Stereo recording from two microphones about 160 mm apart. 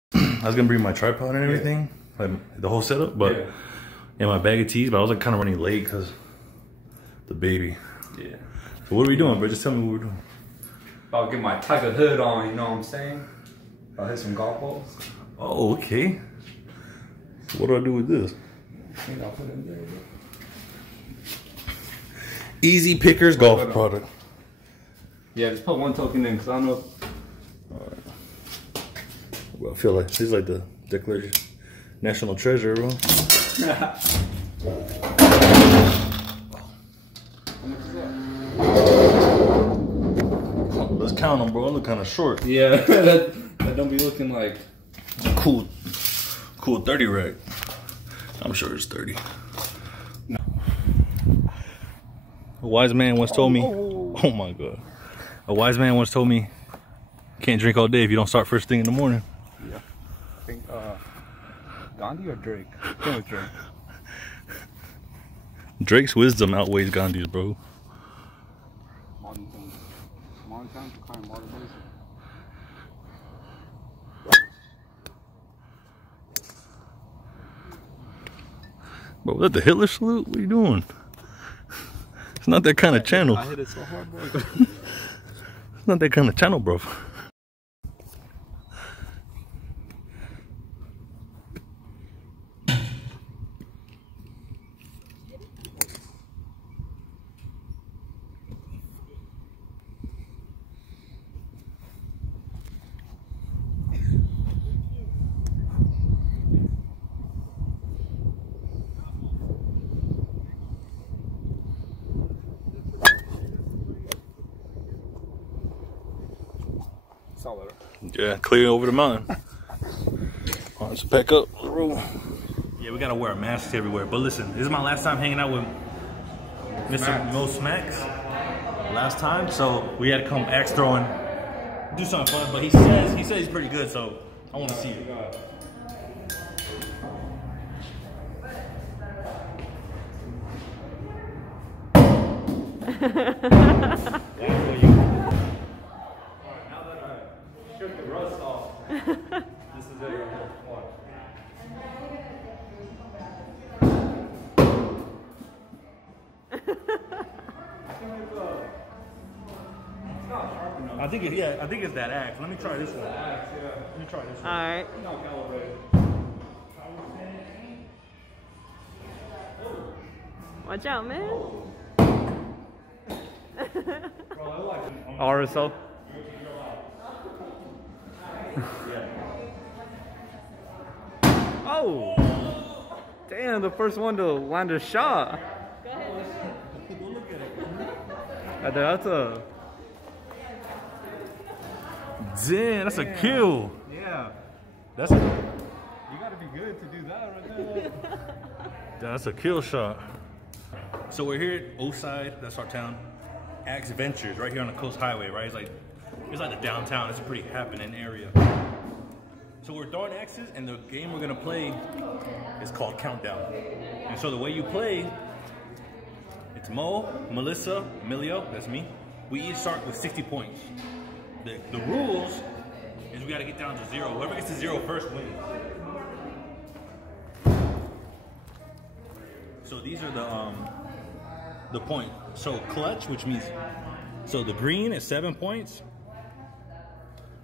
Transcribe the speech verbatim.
I was gonna bring my tripod and everything, yeah. like the whole setup, but yeah. yeah, my bag of teas. But I was like kind of running late because the baby. Yeah. So what are we doing, bro? Just tell me what we're doing. I'll get my Tiger hood on. You know what I'm saying? I'll hit some golf balls. Oh, okay. So what do I do with this? I think I'll put it in there. Bro. Easy Pickers golf oh, product. Yeah, just put one token in because I don't know. Alright. Well, I feel like this is like the Declaration National Treasure, bro. How much is that? Oh, let's count them, bro. I look kind of short. Yeah, that, that don't be looking like cool. Cool thirty rack. I'm sure it's thirty. No. A wise man once told me, oh, oh my god. A wise man once told me, can't drink all day if you don't start first thing in the morning. Yeah. I think, uh, Gandhi or Drake? I think it was Drake. Drake's wisdom outweighs Gandhi's, bro. Bro, was that the Hitler salute? What are you doing? It's not that kind of channel. I hit it so hard, bro. It's not that kind of channel, bro. Solid. Yeah, clear over the mountain. All right, let's pack up. Yeah, we gotta wear masks everywhere. But listen, this is my last time hanging out with Mister Mo Smacks. Last time, so we had to come axe throwing, do something fun. But he says he says he's pretty good, so I want to see it. Shook the rust off. This is it right here. Watch. I think it, yeah, I think it's that axe. Let me try this one. Axe, yeah. Let me try this one. All right. Not calibrated. Watch out, man. R S O. Oh, damn, the first one to land a shot. Go ahead. Go look at it. That's a... Damn, that's a kill. Yeah. That's a... You gotta be good to do that right there. That's a kill shot. So we're here at Oside, that's our town. Axe Ventures, right here on the Coast Highway, right? It's like, it's like the downtown. It's a pretty happening area. So we're throwing axes, and the game we're gonna play is called Countdown. And so the way you play, it's Mo, Melissa, Emilio, that's me. We each start with sixty points. The, the rules is we gotta get down to zero. Whoever gets to zero first wins. So these are the um the point. So clutch, which means, so the green is seven points.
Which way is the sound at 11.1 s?
Centre (ahead or behind).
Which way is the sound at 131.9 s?
40° left (ahead or behind).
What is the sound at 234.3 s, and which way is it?
Speech, 70° left (ahead or behind).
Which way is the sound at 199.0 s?
Centre (ahead or behind).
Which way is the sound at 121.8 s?
15° left (ahead or behind).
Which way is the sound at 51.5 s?
5° left (ahead or behind).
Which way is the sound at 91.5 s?
80° right.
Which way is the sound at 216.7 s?
10° left (ahead or behind).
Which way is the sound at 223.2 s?
5° left (ahead or behind).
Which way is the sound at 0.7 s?
20° left (ahead or behind).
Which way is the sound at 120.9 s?
35° left (ahead or behind).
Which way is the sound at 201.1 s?
10° left (ahead or behind).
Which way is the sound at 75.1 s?
55° right (ahead or behind).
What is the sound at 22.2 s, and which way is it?
Speech, 20° left (ahead or behind).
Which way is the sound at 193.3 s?
10° right (ahead or behind).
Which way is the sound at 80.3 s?
15° right (ahead or behind).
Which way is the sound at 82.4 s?
Centre (ahead or behind).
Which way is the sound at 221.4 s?
Centre (ahead or behind).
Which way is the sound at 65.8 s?
10° left (ahead or behind).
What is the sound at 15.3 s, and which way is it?
Speech, 15° left (ahead or behind).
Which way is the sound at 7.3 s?
30° left (ahead or behind).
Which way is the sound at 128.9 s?
25° left (ahead or behind).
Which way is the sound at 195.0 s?
30° right (ahead or behind).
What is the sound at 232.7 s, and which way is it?
Speech, 30° left (ahead or behind).